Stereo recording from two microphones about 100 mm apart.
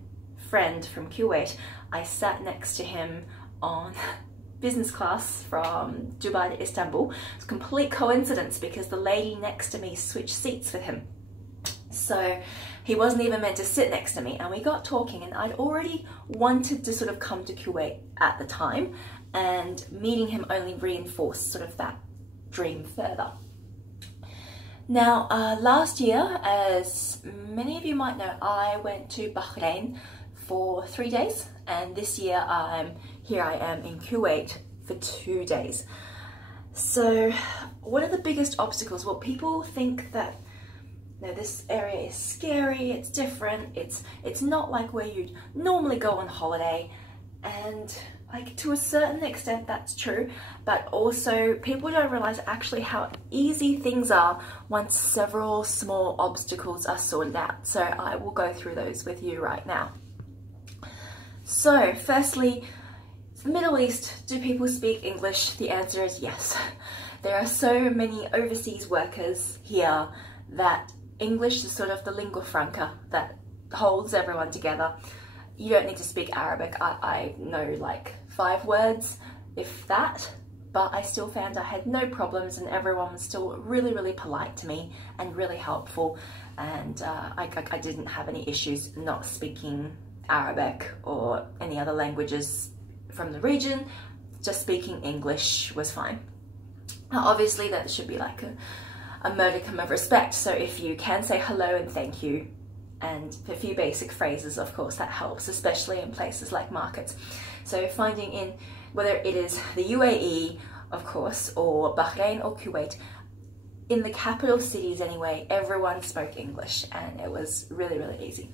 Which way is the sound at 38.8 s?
10° right (ahead or behind).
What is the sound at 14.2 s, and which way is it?
A woman's voice, 15° right (ahead or behind).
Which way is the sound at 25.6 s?
10° right (ahead or behind).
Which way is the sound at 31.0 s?
5° right (ahead or behind).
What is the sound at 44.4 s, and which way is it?
A woman's voice, 20° right (ahead or behind).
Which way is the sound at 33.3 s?
15° right (ahead or behind).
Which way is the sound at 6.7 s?
15° right (ahead or behind).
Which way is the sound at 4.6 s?
15° right (ahead or behind).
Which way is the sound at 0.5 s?
10° right (ahead or behind).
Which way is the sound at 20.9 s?
20° right (ahead or behind).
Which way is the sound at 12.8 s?
5° right (ahead or behind).